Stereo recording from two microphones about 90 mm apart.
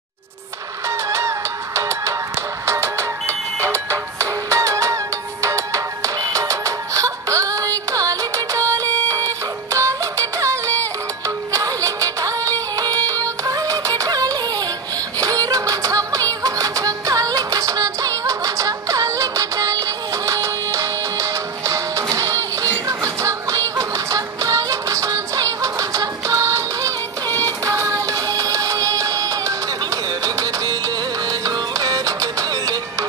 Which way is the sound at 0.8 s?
30° right (ahead or behind).